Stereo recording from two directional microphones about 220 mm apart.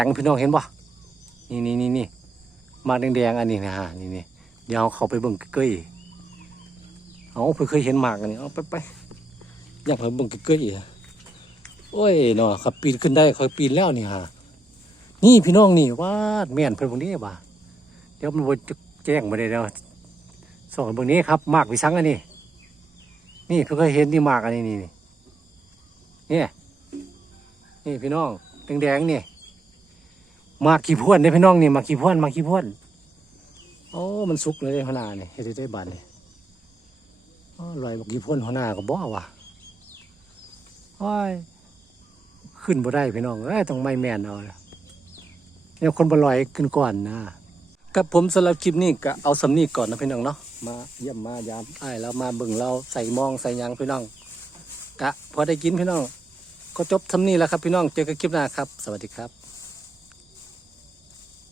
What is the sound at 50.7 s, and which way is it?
Speech, 20° left (ahead or behind).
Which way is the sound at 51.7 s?
Centre (ahead or behind).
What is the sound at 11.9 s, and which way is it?
Speech, 25° left (ahead or behind).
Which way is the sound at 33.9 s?
10° left (ahead or behind).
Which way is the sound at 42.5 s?
5° right (ahead or behind).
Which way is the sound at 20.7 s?
5° right (ahead or behind).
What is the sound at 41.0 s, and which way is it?
Cricket, centre (ahead or behind).